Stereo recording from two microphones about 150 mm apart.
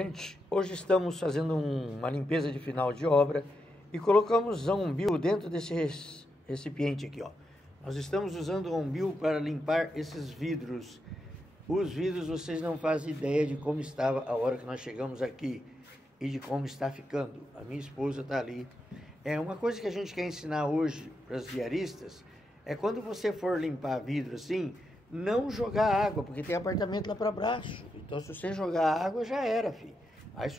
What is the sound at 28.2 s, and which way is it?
A man's voice, 10° left (ahead or behind).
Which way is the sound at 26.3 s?
15° left (ahead or behind).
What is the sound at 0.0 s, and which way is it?
A man's voice, 5° left (ahead or behind).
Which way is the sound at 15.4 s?
5° right (ahead or behind).